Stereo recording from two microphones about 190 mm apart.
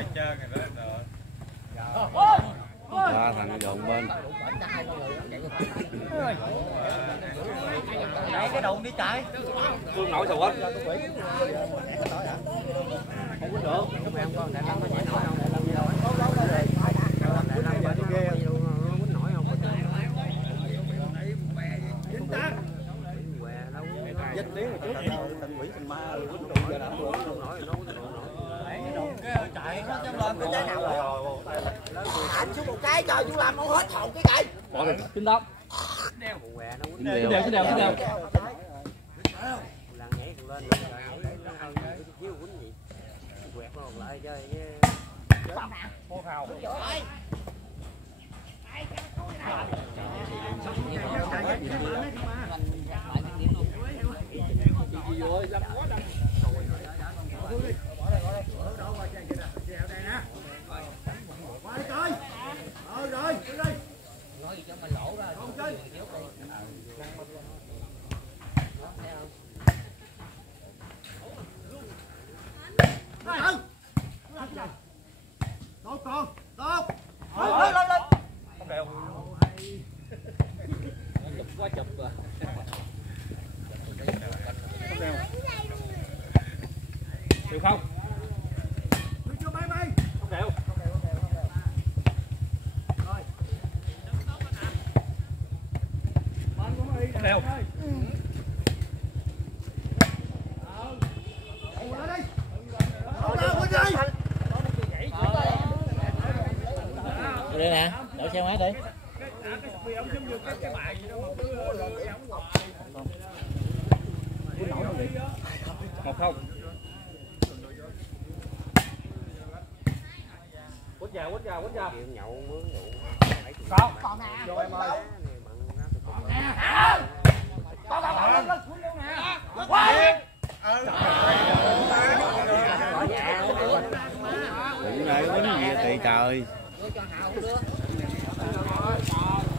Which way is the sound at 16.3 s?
20° left (ahead or behind).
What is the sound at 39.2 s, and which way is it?
Chop, 30° left (ahead or behind).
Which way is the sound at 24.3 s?
Centre (ahead or behind).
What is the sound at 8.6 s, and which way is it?
Speech, 5° left (ahead or behind).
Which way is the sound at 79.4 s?
30° left (ahead or behind).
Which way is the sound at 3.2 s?
60° right (ahead or behind).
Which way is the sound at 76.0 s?
5° right (ahead or behind).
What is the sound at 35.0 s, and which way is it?
Dog, 25° left (ahead or behind).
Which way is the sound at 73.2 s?
10° right (ahead or behind).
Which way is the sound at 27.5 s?
20° left (ahead or behind).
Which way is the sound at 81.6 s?
65° right (ahead or behind).